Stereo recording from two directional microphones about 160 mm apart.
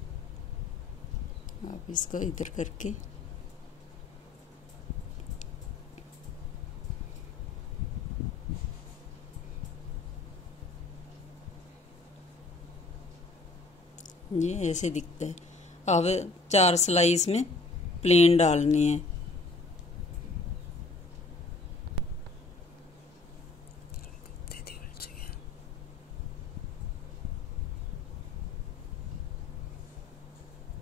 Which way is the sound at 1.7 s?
55° left (ahead or behind).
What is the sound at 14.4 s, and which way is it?
Speech, 45° left (ahead or behind).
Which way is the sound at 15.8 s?
45° left (ahead or behind).